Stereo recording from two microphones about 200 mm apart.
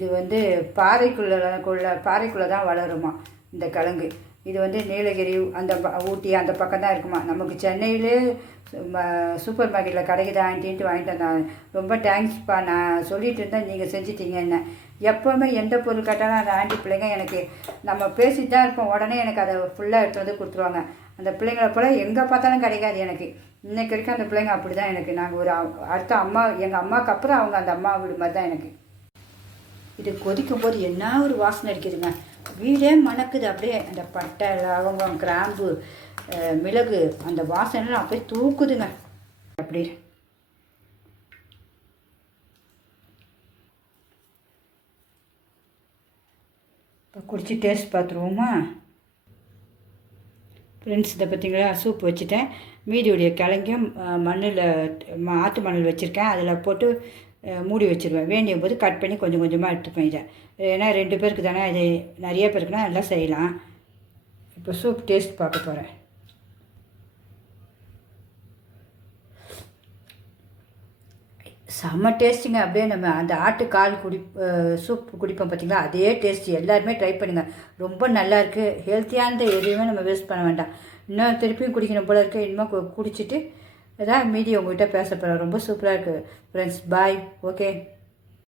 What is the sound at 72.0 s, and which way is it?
Speech, 15° right (ahead or behind).